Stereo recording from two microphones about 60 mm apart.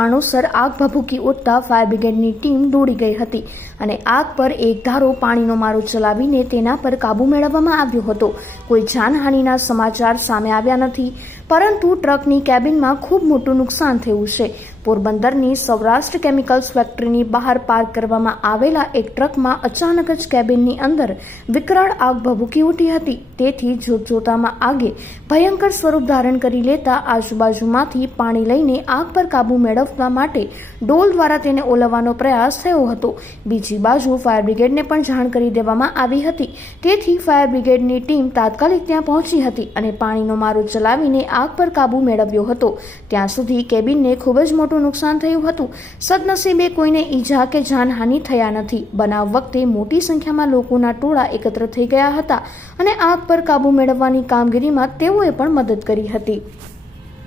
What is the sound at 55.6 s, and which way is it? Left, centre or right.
A woman's voice, left.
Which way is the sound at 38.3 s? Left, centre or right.
Left.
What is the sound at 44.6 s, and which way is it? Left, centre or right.
A woman's voice, left.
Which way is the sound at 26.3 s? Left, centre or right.
Centre.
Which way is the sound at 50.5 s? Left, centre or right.
Left.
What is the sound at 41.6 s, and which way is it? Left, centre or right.
A woman's voice, left.